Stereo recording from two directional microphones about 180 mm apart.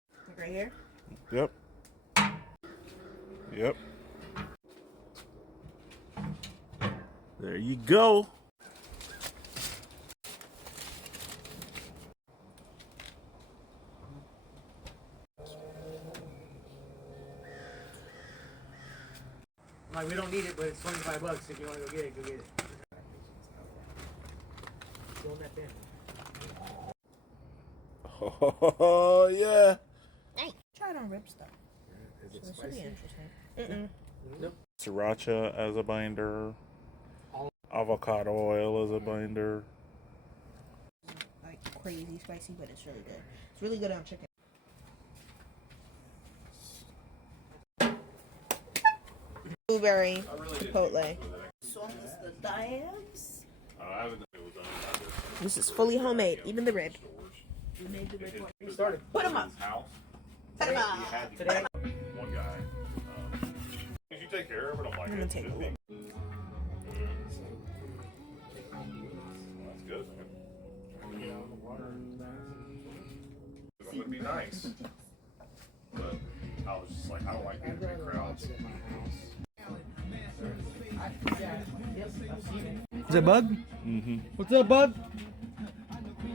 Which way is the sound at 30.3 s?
45° right (ahead or behind).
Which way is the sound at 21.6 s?
Centre (ahead or behind).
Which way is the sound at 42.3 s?
55° right (ahead or behind).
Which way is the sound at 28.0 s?
10° left (ahead or behind).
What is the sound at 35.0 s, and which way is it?
Speech, centre (ahead or behind).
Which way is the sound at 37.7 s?
Centre (ahead or behind).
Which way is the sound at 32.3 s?
45° right (ahead or behind).